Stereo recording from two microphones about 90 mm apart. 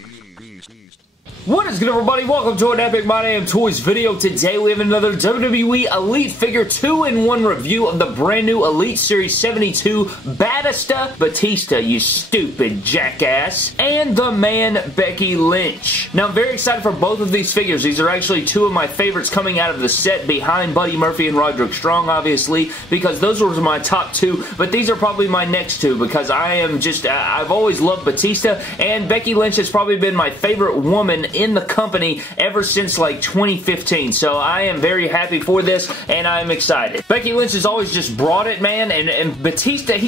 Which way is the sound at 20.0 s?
25° left (ahead or behind).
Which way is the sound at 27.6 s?
20° left (ahead or behind).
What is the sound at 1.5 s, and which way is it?
Speech, 25° left (ahead or behind).